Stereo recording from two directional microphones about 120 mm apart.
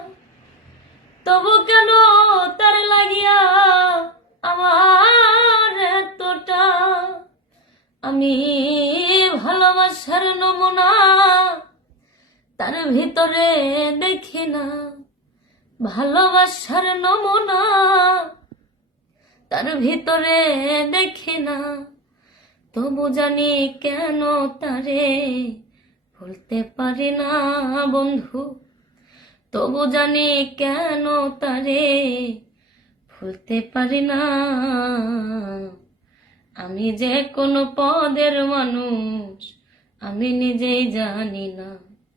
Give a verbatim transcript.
তবু কেন তার লাগিয়া আমার এতটা আমি ভালোবাসার নমুনা তার ভিতরে দেখি না ভালোবাসার নমুনা তার ভিতরে দেখি না তবু জানি কেন তারে ভুলতে পারি না বন্ধু তবু জানি কেন তারে ভুলতে পারি না আমি যে কোন পদের মানুষ আমি নিজেই জানি না।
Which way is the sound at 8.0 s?
40° left (ahead or behind).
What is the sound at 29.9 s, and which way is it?
Music, 35° left (ahead or behind).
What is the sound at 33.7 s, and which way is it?
Music, 35° left (ahead or behind).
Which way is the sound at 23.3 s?
35° left (ahead or behind).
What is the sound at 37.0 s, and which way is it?
Music, 35° left (ahead or behind).